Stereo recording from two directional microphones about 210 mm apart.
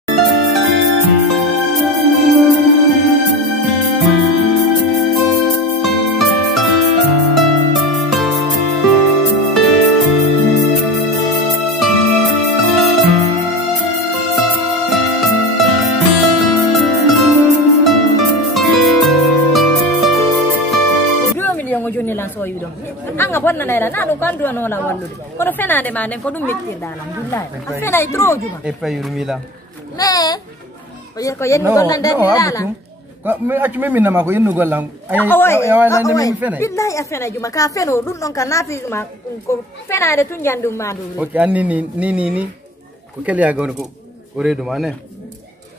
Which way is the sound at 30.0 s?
15° left (ahead or behind).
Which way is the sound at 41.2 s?
5° right (ahead or behind).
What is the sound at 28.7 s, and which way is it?
Speech, centre (ahead or behind).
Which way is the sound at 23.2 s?
10° left (ahead or behind).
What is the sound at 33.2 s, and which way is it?
A man's voice, 10° right (ahead or behind).